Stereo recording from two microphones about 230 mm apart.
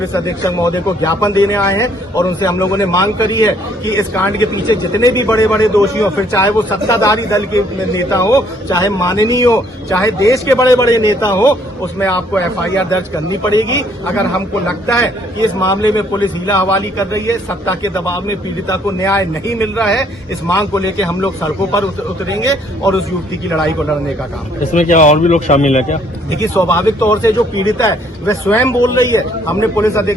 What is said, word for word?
Police अधीक्षक महोदय को ज्ञापन देने आए हैं और उनसे हम लोगों ने मांग करी है कि इस कांड के पीछे जितने भी बड़े बड़े दोषी हो, फिर चाहे वो सत्ताधारी दल के नेता हो, चाहे माननीय हो, चाहे देश के बड़े बड़े नेता हो, उसमें आपको एफ आई आर दर्ज करनी पड़ेगी। अगर हमको लगता है कि इस मामले में पुलिस हीला हवाली कर रही है, सत्ता के दबाव में पीड़िता को न्याय नहीं मिल रहा है, इस मांग को लेकर हम लोग सड़कों पर उतरेंगे और उस युवती की लड़ाई को लड़ने का काम। इसमें क्या और भी लोग शामिल है क्या? देखिए, स्वाभाविक तौर से जो पीड़िता है वह स्वयं बोल रही है। हमने पुलिस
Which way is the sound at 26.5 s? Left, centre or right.
Centre.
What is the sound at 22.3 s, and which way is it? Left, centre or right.
A man's voice, centre.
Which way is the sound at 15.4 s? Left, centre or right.
Centre.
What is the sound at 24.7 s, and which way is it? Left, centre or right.
A man's voice, left.